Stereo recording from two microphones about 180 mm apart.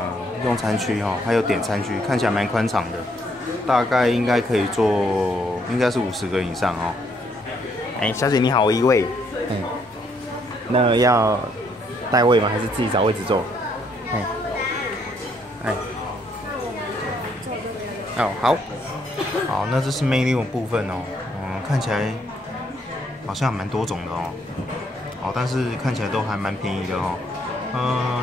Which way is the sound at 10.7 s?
30° right (ahead or behind).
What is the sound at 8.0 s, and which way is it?
Speech, 15° left (ahead or behind).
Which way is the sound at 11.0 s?
15° right (ahead or behind).